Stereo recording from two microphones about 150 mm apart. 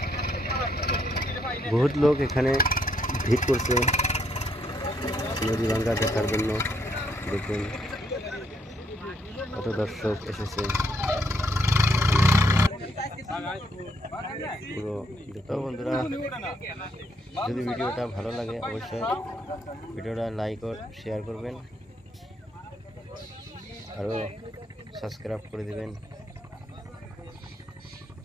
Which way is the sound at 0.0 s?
90° left.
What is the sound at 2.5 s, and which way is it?
Speech, 75° left (ahead or behind).